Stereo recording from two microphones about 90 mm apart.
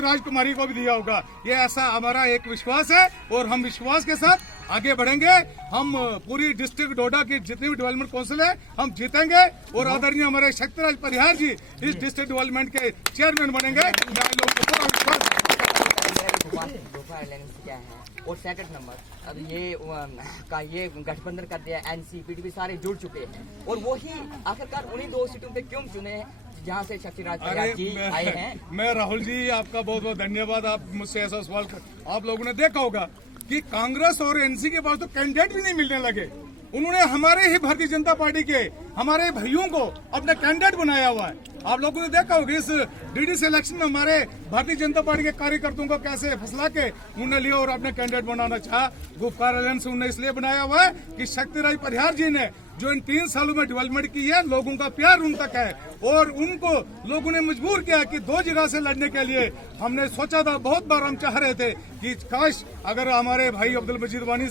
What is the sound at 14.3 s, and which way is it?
Speech, 15° left (ahead or behind).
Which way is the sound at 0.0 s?
45° left (ahead or behind).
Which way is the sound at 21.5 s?
45° left (ahead or behind).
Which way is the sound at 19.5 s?
45° left (ahead or behind).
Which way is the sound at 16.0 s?
Centre (ahead or behind).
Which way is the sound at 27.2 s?
55° left (ahead or behind).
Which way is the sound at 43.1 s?
45° left (ahead or behind).